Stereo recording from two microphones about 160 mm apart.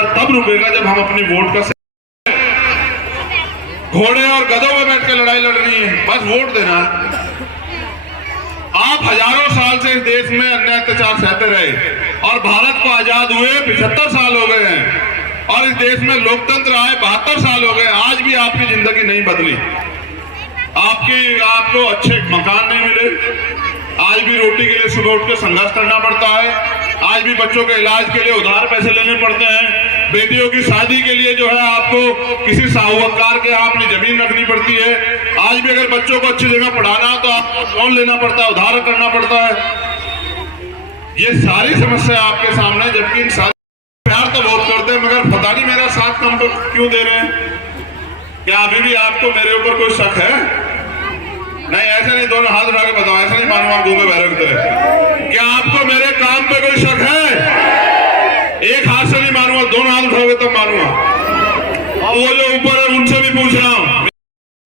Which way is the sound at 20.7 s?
45° left (ahead or behind).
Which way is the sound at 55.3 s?
40° left (ahead or behind).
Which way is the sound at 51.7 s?
45° left (ahead or behind).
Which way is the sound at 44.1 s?
40° left (ahead or behind).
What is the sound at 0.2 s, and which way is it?
A man's voice, 45° left (ahead or behind).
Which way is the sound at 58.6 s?
45° left (ahead or behind).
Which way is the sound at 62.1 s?
45° left (ahead or behind).